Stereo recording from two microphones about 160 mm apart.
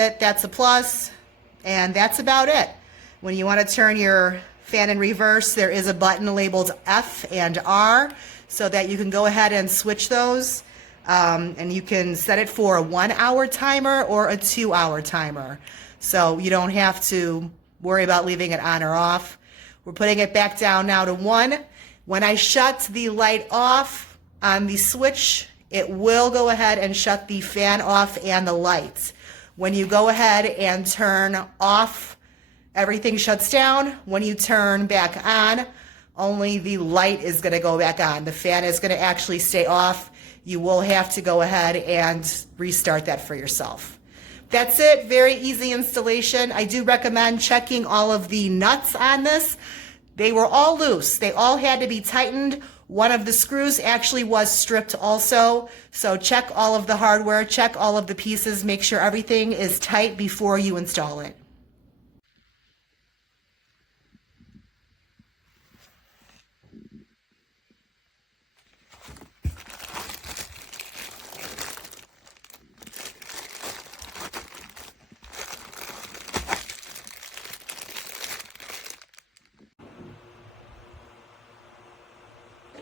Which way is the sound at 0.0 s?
15° right (ahead or behind).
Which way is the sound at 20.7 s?
15° right (ahead or behind).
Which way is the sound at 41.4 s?
15° right (ahead or behind).